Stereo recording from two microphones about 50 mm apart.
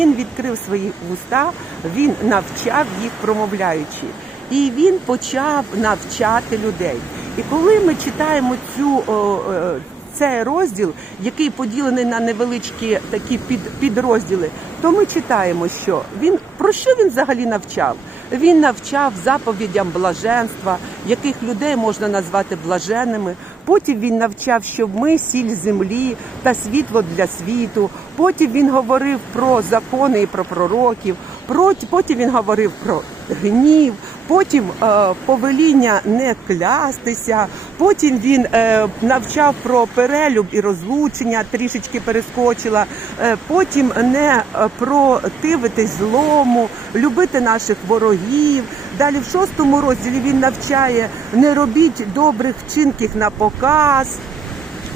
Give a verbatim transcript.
Він відкрив свої уста, він навчав їх промовляючи. І він почав навчати людей. І коли ми читаємо цю, о, цей розділ, який поділений на невеличкі такі під, підрозділи, то ми читаємо, що він, про що він взагалі навчав? Він навчав заповідям блаженства, яких людей можна назвати блаженними. Потім він навчав, щоб ми сіль землі та світло для світу. Потім він говорив про закони і про пророків. Потім він говорив про гнів. Потім е, повеління не клястися. Потім він е, навчав про перелюб і розлучення, трішечки перескочила. Е, потім не противитись злому, любити наших ворогів. Далі в шостому розділі він навчає: не робіть добрих вчинків на показ.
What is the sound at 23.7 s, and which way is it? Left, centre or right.
Speech, right.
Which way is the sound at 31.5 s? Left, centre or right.
Right.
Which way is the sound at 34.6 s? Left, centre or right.
Right.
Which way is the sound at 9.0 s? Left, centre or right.
Centre.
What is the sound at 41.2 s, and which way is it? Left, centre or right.
Speech, right.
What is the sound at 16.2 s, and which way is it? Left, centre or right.
Speech, right.